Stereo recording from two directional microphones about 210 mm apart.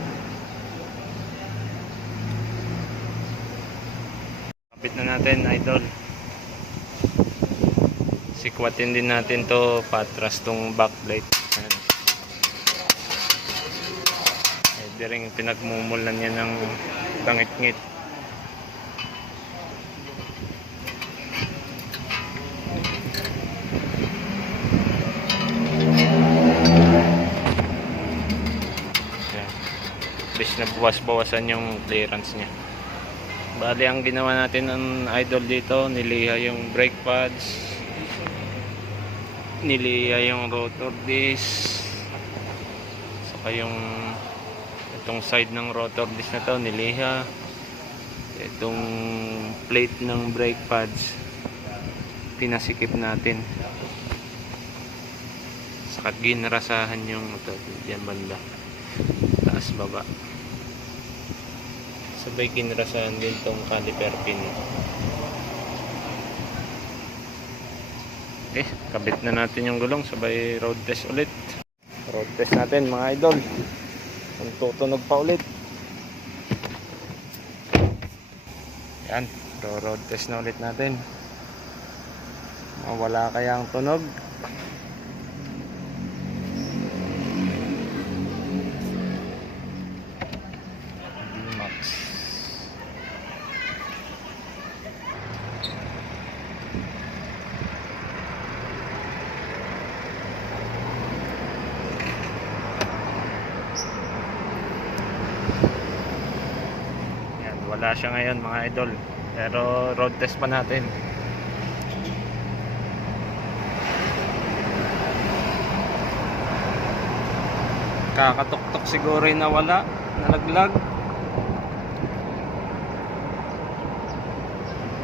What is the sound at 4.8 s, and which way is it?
Speech, 10° right (ahead or behind).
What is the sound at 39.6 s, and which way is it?
Speech, 10° left (ahead or behind).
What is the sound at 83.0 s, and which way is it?
Speech, 15° right (ahead or behind).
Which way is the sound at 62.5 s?
35° right (ahead or behind).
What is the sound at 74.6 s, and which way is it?
Speech, 15° right (ahead or behind).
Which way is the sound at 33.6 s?
10° left (ahead or behind).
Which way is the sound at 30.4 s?
10° left (ahead or behind).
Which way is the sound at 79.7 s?
20° right (ahead or behind).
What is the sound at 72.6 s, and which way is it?
Speech, 10° right (ahead or behind).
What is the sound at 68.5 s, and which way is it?
Speech, 5° left (ahead or behind).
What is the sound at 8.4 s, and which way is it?
Speech, 5° left (ahead or behind).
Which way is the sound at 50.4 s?
10° left (ahead or behind).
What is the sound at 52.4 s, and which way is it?
Speech, 15° left (ahead or behind).